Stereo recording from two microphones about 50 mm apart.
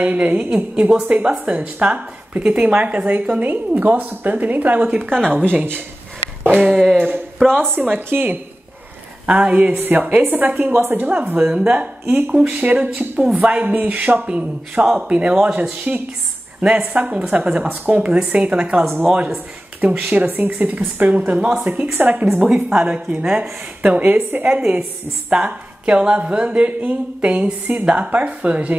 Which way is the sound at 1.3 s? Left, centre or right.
Right.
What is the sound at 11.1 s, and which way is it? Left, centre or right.
Speech, right.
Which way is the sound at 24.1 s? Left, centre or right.
Right.